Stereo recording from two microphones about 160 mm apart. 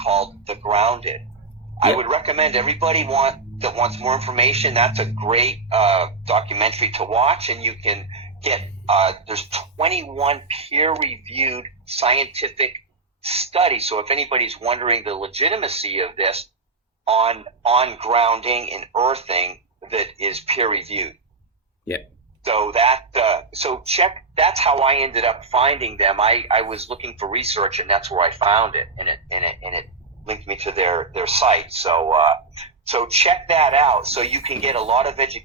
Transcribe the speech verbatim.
called The Grounded. I would recommend everybody want that wants more information. That's a great uh, documentary to watch, and you can get uh, there's twenty-one peer-reviewed scientific studies. So if anybody's wondering the legitimacy of this on on grounding and earthing, that is peer-reviewed. Yeah. So that uh, so check. That's how I ended up finding them. I, I was looking for research, and that's where I found it, and it and it and it. linked me to their, their site. So, uh, so check that out so you can get a lot of education.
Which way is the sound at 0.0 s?
40° right (ahead or behind).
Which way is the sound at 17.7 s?
40° right (ahead or behind).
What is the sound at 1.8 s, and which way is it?
Speech, 40° right (ahead or behind).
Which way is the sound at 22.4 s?
40° right (ahead or behind).